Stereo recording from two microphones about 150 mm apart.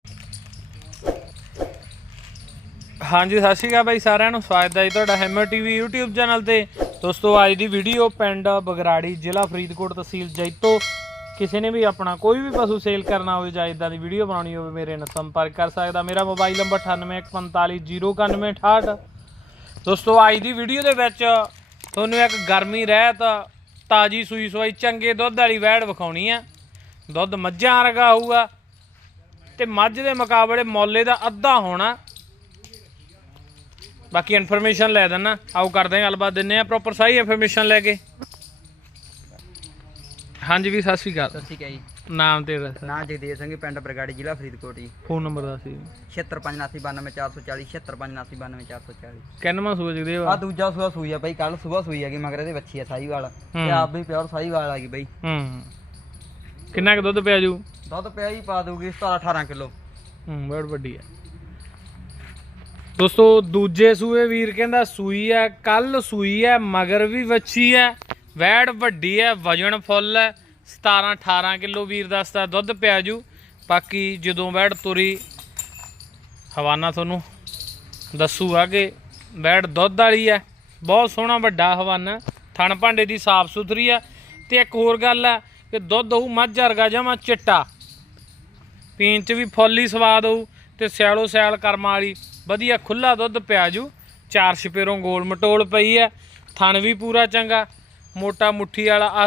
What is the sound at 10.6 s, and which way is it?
Bell, centre (ahead or behind).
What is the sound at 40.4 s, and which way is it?
Speech, 5° left (ahead or behind).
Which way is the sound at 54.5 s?
10° right (ahead or behind).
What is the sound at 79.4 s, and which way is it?
Speech, 10° right (ahead or behind).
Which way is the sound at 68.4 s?
5° right (ahead or behind).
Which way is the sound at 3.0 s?
15° right (ahead or behind).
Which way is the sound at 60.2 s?
Centre (ahead or behind).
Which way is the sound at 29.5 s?
10° right (ahead or behind).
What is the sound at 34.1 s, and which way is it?
A man's voice, 15° right (ahead or behind).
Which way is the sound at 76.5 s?
5° right (ahead or behind).